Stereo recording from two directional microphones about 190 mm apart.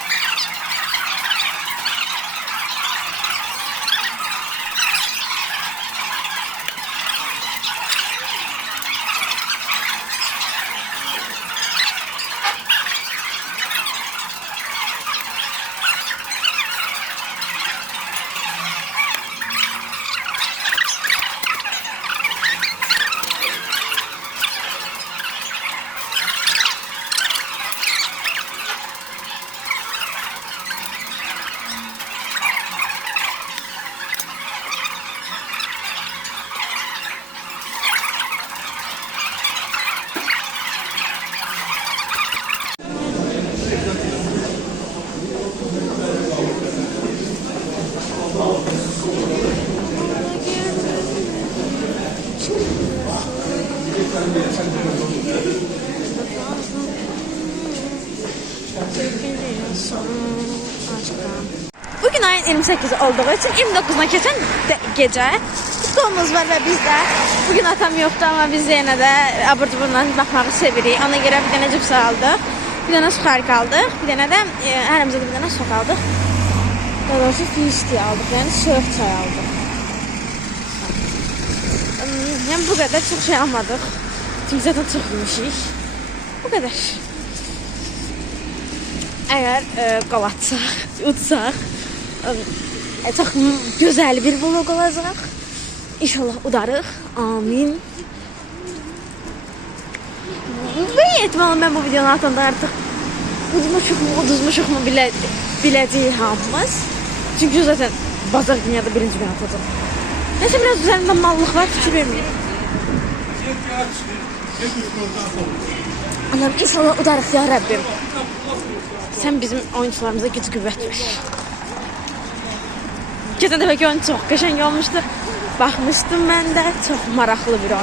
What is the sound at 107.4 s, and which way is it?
Speech, 5° left (ahead or behind).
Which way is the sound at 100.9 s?
5° left (ahead or behind).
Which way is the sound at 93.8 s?
10° left (ahead or behind).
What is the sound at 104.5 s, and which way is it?
Speech, centre (ahead or behind).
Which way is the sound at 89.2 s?
10° left (ahead or behind).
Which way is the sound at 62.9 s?
10° left (ahead or behind).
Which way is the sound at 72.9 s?
5° left (ahead or behind).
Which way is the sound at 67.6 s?
10° left (ahead or behind).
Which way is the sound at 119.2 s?
5° left (ahead or behind).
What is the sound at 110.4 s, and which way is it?
A woman's voice, 10° left (ahead or behind).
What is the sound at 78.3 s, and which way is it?
Speech, 15° left (ahead or behind).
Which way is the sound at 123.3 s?
5° left (ahead or behind).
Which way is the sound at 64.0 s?
5° left (ahead or behind).